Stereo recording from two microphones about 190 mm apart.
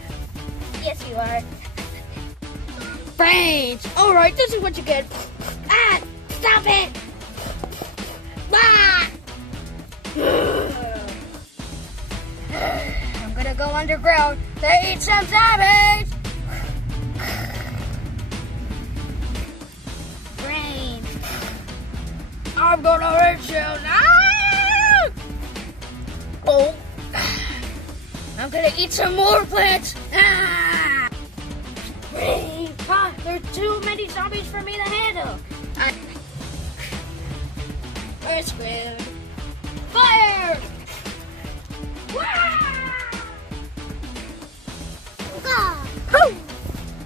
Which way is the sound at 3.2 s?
45° left (ahead or behind).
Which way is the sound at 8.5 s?
50° left (ahead or behind).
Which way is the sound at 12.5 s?
10° left (ahead or behind).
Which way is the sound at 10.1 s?
40° left (ahead or behind).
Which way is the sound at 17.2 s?
5° left (ahead or behind).